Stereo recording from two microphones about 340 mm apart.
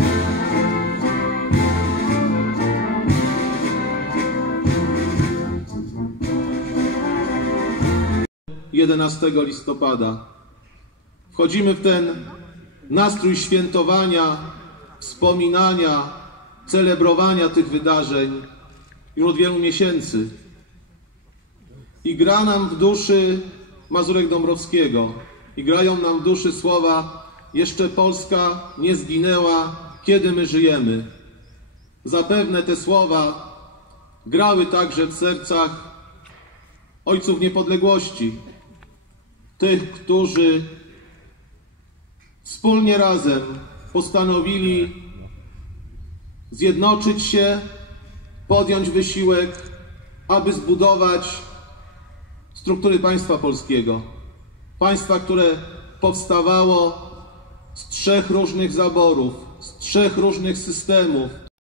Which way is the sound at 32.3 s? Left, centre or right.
Left.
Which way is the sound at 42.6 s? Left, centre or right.
Left.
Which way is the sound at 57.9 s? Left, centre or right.
Left.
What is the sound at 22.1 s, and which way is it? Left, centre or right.
A man's voice, left.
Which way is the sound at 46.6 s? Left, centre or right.
Left.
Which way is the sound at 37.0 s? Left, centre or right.
Left.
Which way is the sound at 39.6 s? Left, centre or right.
Left.